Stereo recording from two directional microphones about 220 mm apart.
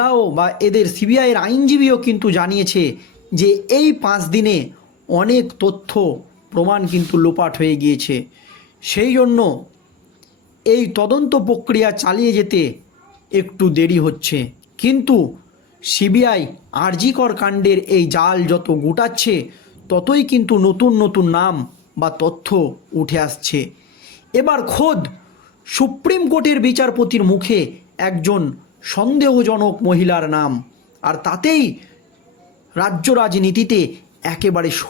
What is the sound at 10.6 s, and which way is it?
Speech, 45° left (ahead or behind).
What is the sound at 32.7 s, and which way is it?
Speech, 45° left (ahead or behind).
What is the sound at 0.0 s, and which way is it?
Speech, 45° left (ahead or behind).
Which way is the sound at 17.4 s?
45° left (ahead or behind).